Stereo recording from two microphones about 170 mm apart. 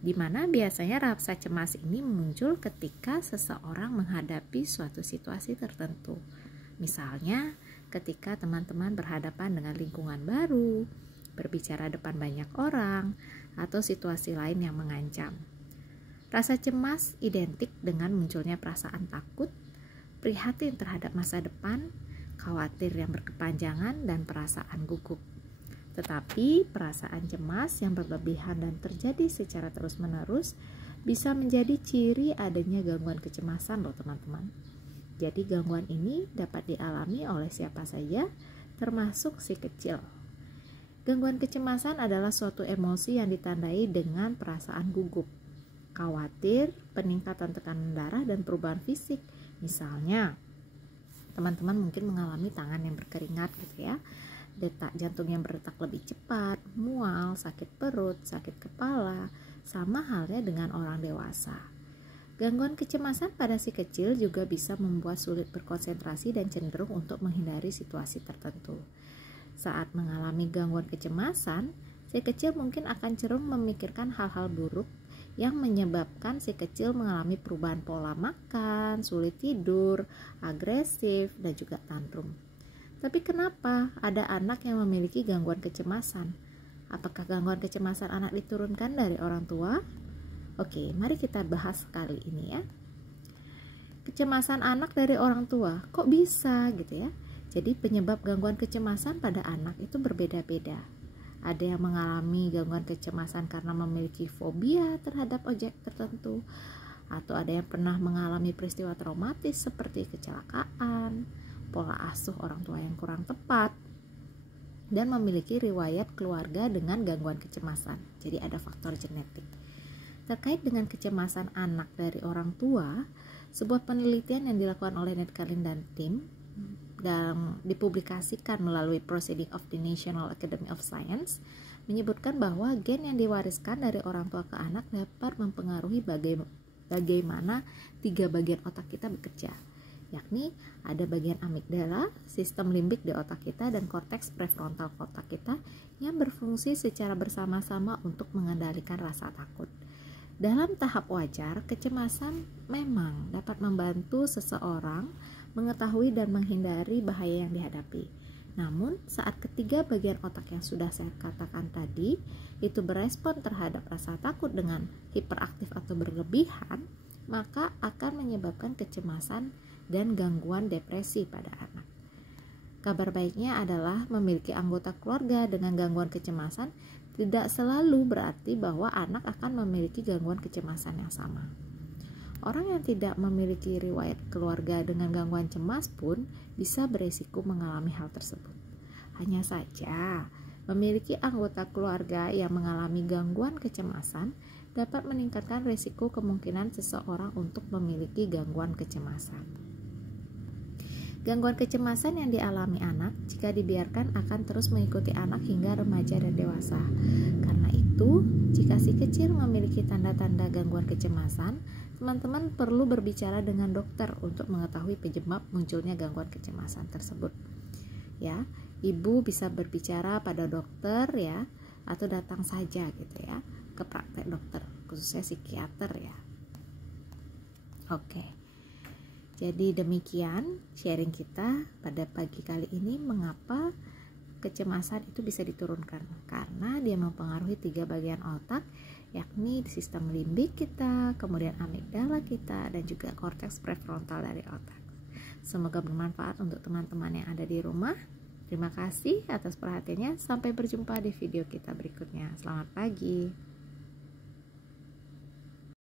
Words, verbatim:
Dimana biasanya rasa cemas ini muncul ketika seseorang menghadapi suatu situasi tertentu. Misalnya ketika teman-teman berhadapan dengan lingkungan baru, berbicara depan banyak orang, atau situasi lain yang mengancam. Rasa cemas identik dengan munculnya perasaan takut, prihatin terhadap masa depan, khawatir yang berkepanjangan, dan perasaan gugup. Tetapi perasaan cemas yang berlebihan dan terjadi secara terus-menerus bisa menjadi ciri adanya gangguan kecemasan loh teman-teman. Jadi gangguan ini dapat dialami oleh siapa saja, termasuk si kecil. Gangguan kecemasan adalah suatu emosi yang ditandai dengan perasaan gugup, khawatir, peningkatan tekanan darah, dan perubahan fisik. Misalnya, teman-teman mungkin mengalami tangan yang berkeringat gitu ya, detak jantung yang berdetak lebih cepat, mual, sakit perut, sakit kepala, sama halnya dengan orang dewasa. Gangguan kecemasan pada si kecil juga bisa membuat sulit berkonsentrasi dan cenderung untuk menghindari situasi tertentu. Saat mengalami gangguan kecemasan, si kecil mungkin akan cenderung memikirkan hal-hal buruk yang menyebabkan si kecil mengalami perubahan pola makan, sulit tidur, agresif, dan juga tantrum. Tapi kenapa ada anak yang memiliki gangguan kecemasan? Apakah gangguan kecemasan anak diturunkan dari orang tua? Oke, mari kita bahas kali ini ya. Kecemasan anak dari orang tua, kok bisa gitu ya? Jadi penyebab gangguan kecemasan pada anak itu berbeda-beda. Ada yang mengalami gangguan kecemasan karena memiliki fobia terhadap objek tertentu, atau ada yang pernah mengalami peristiwa traumatis seperti kecelakaan, pola asuh orang tua yang kurang tepat, dan memiliki riwayat keluarga dengan gangguan kecemasan. Jadi ada faktor genetik. Terkait dengan kecemasan anak dari orang tua, sebuah penelitian yang dilakukan oleh Ned Carlin dan tim dan dipublikasikan melalui Proceeding of the National Academy of Science menyebutkan bahwa gen yang diwariskan dari orang tua ke anak dapat mempengaruhi baga- bagaimana tiga bagian otak kita bekerja, yakni ada bagian amigdala, sistem limbik di otak kita, dan korteks prefrontal otak kita yang berfungsi secara bersama-sama untuk mengendalikan rasa takut. Dalam tahap wajar, kecemasan memang dapat membantu seseorang mengetahui dan menghindari bahaya yang dihadapi. Namun, saat ketiga bagian otak yang sudah saya katakan tadi itu berespon terhadap rasa takut dengan hiperaktif atau berlebihan, maka akan menyebabkan kecemasan dan gangguan depresi pada anak. Kabar baiknya adalah memiliki anggota keluarga dengan gangguan kecemasan tidak selalu berarti bahwa anak akan memiliki gangguan kecemasan yang sama. Orang yang tidak memiliki riwayat keluarga dengan gangguan cemas pun bisa beresiko mengalami hal tersebut. Hanya saja, memiliki anggota keluarga yang mengalami gangguan kecemasan dapat meningkatkan risiko kemungkinan seseorang untuk memiliki gangguan kecemasan. Gangguan kecemasan yang dialami anak jika dibiarkan akan terus mengikuti anak hingga remaja dan dewasa. Karena itu, jika si kecil memiliki tanda-tanda gangguan kecemasan, teman-teman perlu berbicara dengan dokter untuk mengetahui penyebab munculnya gangguan kecemasan tersebut. Ya, ibu bisa berbicara pada dokter ya, atau datang saja gitu ya ke praktek dokter, khususnya psikiater ya. Oke. Jadi demikian sharing kita pada pagi kali ini, mengapa kecemasan itu bisa diturunkan. Karena dia mempengaruhi tiga bagian otak, yakni sistem limbik kita, kemudian amigdala kita, dan juga korteks prefrontal dari otak. Semoga bermanfaat untuk teman-teman yang ada di rumah. Terima kasih atas perhatiannya. Sampai berjumpa di video kita berikutnya. Selamat pagi.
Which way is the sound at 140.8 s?
25° left (ahead or behind).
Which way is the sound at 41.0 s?
20° left (ahead or behind).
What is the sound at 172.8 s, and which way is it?
A woman's voice, 30° left (ahead or behind).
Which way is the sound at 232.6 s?
20° left (ahead or behind).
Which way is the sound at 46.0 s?
20° left (ahead or behind).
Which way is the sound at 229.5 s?
20° left (ahead or behind).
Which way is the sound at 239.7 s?
20° left (ahead or behind).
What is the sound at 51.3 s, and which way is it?
A woman's voice, 25° left (ahead or behind).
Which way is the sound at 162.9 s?
25° left (ahead or behind).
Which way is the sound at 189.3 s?
25° left (ahead or behind).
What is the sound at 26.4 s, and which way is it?
A woman's voice, 15° left (ahead or behind).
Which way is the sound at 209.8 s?
20° left (ahead or behind).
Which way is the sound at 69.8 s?
20° left (ahead or behind).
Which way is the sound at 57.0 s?
15° left (ahead or behind).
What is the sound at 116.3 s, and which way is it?
A woman's voice, 20° left (ahead or behind).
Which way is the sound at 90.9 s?
20° left (ahead or behind).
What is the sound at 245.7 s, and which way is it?
A woman's voice, 15° left (ahead or behind).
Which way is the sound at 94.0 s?
20° left (ahead or behind).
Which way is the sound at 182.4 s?
25° left (ahead or behind).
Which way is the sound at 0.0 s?
10° left (ahead or behind).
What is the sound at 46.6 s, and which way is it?
A woman's voice, 20° left (ahead or behind).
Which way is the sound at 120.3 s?
25° left (ahead or behind).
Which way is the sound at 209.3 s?
20° left (ahead or behind).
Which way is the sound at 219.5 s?
20° left (ahead or behind).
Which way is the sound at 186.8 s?
25° left (ahead or behind).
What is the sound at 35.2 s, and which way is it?
A woman's voice, 20° left (ahead or behind).